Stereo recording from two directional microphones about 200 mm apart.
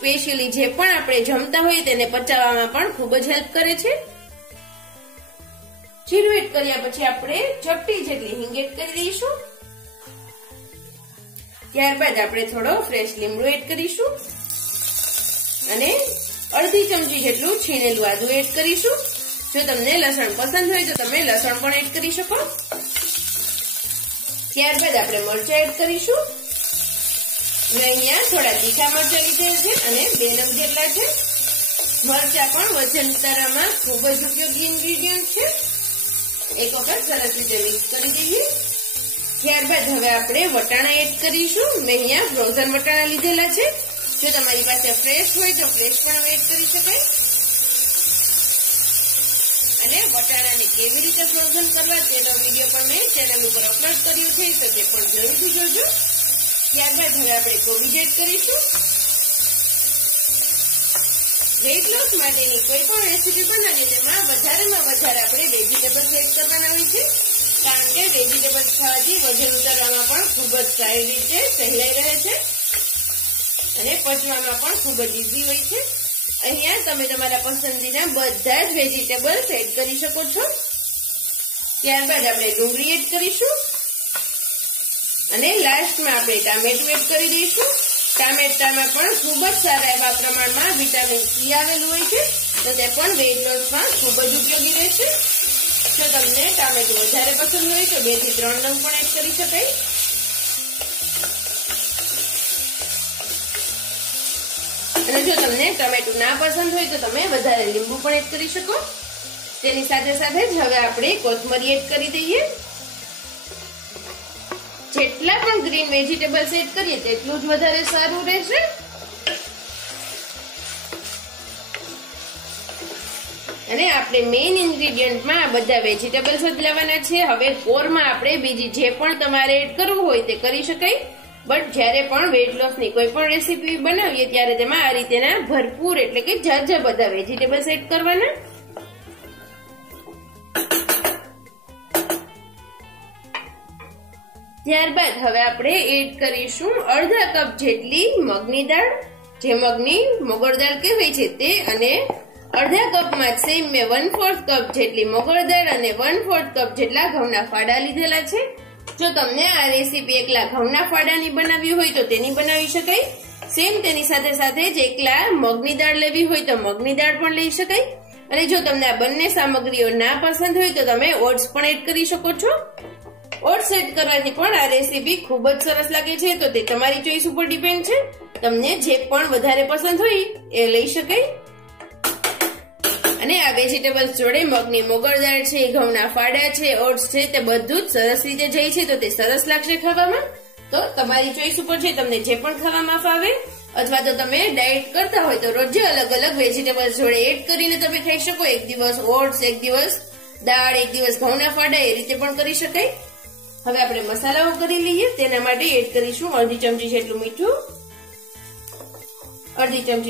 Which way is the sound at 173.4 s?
30° right (ahead or behind).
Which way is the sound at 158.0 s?
40° right (ahead or behind).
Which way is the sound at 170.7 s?
40° right (ahead or behind).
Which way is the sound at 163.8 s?
40° right (ahead or behind).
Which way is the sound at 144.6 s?
30° right (ahead or behind).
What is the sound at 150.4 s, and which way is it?
A woman's voice, 45° right (ahead or behind).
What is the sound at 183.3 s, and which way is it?
A woman's voice, 45° right (ahead or behind).